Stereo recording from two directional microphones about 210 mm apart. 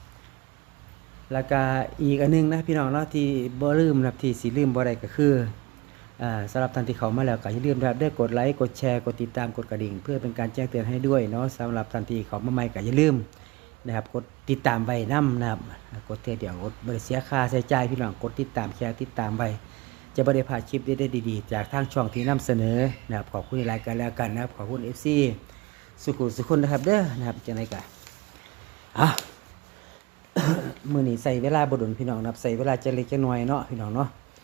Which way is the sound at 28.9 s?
30° right (ahead or behind).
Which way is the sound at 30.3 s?
10° left (ahead or behind).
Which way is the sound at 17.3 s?
Centre (ahead or behind).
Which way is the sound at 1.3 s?
5° right (ahead or behind).